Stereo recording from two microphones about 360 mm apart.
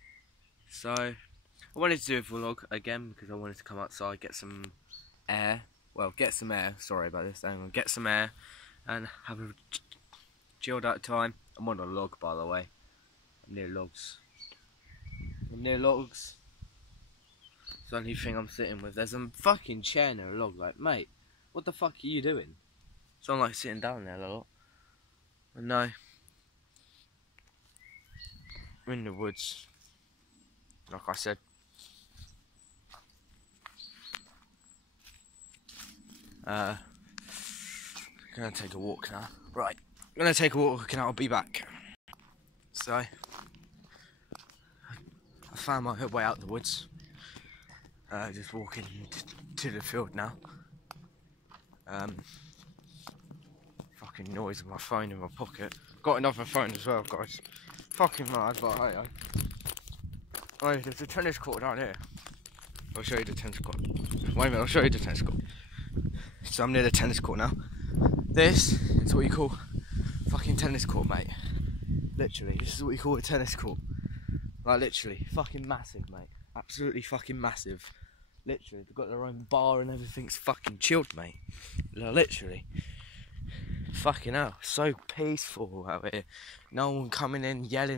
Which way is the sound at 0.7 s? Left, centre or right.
Centre.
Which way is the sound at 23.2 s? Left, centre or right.
Centre.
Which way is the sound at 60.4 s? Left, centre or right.
Centre.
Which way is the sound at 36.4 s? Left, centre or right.
Centre.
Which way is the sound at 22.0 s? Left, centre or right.
Centre.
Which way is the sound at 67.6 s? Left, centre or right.
Left.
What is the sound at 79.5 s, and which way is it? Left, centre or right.
Speech, centre.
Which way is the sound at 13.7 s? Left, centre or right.
Centre.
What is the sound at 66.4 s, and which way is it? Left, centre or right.
Speech, centre.